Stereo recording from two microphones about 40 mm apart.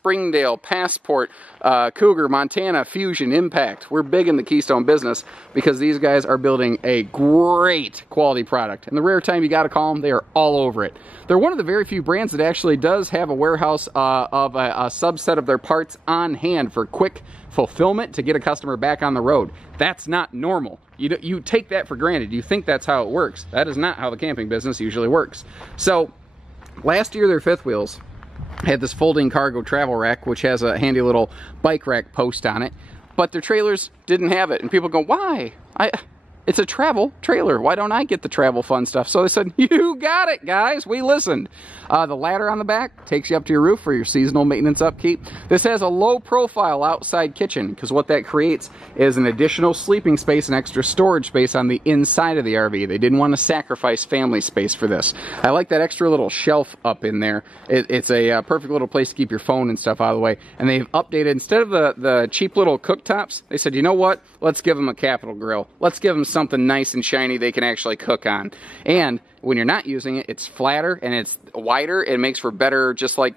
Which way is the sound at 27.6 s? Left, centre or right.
Centre.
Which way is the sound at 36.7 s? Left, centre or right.
Right.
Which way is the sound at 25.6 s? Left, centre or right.
Centre.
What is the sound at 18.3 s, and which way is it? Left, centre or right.
Speech, right.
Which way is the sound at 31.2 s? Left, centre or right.
Right.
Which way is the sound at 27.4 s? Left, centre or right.
Centre.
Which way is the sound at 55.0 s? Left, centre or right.
Right.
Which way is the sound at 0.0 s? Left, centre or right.
Right.